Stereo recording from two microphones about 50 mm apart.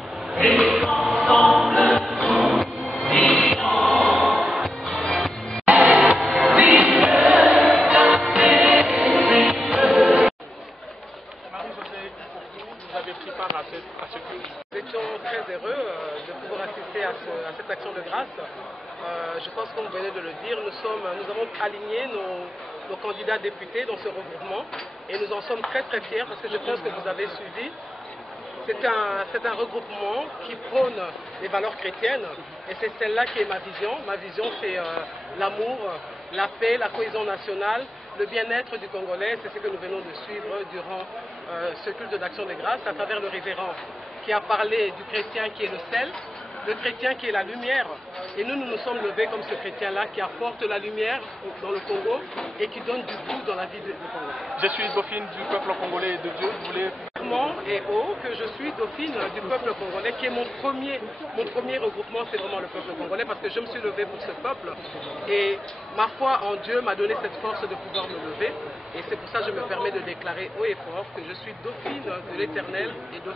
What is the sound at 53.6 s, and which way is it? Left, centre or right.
Speech, centre.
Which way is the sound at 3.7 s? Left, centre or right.
Centre.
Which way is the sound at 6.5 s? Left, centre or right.
Right.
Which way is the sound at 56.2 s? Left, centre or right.
Right.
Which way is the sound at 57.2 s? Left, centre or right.
Centre.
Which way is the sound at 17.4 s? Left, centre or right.
Centre.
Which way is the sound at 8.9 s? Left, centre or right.
Right.